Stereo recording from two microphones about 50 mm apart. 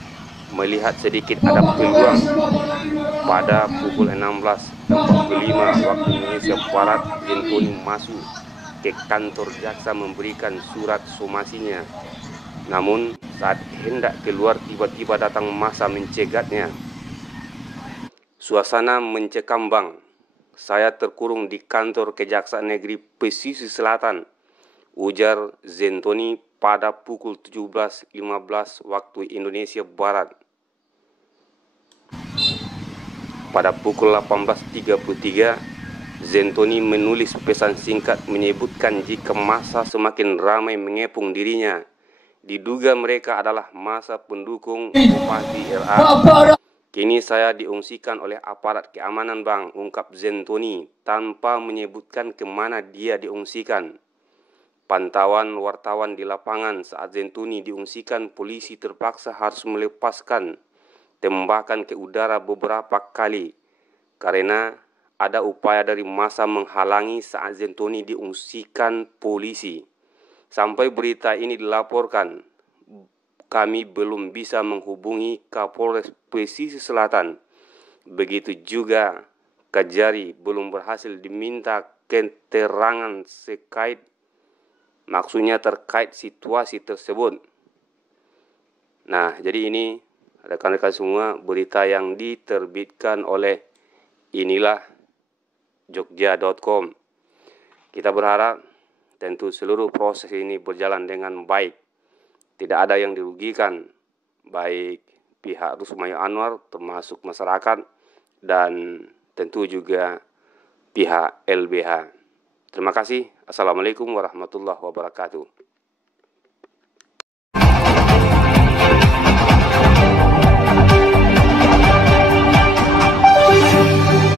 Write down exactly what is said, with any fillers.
melihat sedikit ada peluang pada pukul enam belas empat puluh lima waktu Indonesia Barat, Zentoni masuk ke kantor jaksa memberikan surat somasinya. Namun saat hendak keluar, tiba-tiba datang massa mencegatnya. Suasana mencekam, Bang. Saya terkurung di kantor Kejaksaan Negeri Pesisir Selatan, ujar Zentoni pada pukul tujuh belas lima belas waktu Indonesia Barat. Pada pukul delapan belas tiga puluh tiga, Zentoni menulis pesan singkat menyebutkan jika massa semakin ramai mengepung dirinya. Diduga mereka adalah massa pendukung Bupati L A. Kini saya diungsikan oleh aparat keamanan, Bang, ungkap Zentoni tanpa menyebutkan kemana dia diungsikan. Pantauan wartawan di lapangan saat Zentoni diungsikan, polisi terpaksa harus melepaskan tembakan ke udara beberapa kali karena ada upaya dari massa menghalangi saat Zentoni diungsikan polisi. Sampai berita ini dilaporkan, kami belum bisa menghubungi Kapolres Pesisir Selatan. Begitu juga Kajari belum berhasil diminta keterangan sekait maksudnya terkait situasi tersebut. Nah, jadi ini rekan-rekan semua berita yang diterbitkan oleh inilah jogja dot com. Kita berharap tentu seluruh proses ini berjalan dengan baik. Tidak ada yang dirugikan, baik pihak Rusmayo Anwar termasuk masyarakat dan tentu juga pihak L B H. Terima kasih. Assalamualaikum warahmatullahi wabarakatuh.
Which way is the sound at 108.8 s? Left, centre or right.
Right.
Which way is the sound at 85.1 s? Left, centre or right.
Right.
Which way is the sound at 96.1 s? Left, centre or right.
Right.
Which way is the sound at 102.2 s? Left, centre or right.
Right.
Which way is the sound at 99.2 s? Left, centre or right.
Right.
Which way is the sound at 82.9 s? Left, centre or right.
Right.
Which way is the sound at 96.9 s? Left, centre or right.
Right.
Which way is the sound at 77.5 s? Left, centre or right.
Right.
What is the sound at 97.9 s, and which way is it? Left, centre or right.
A man's voice, right.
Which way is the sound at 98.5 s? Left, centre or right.
Right.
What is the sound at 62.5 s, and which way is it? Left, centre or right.
A man's voice, right.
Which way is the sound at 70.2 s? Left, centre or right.
Right.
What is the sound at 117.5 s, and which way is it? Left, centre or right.
Music, centre.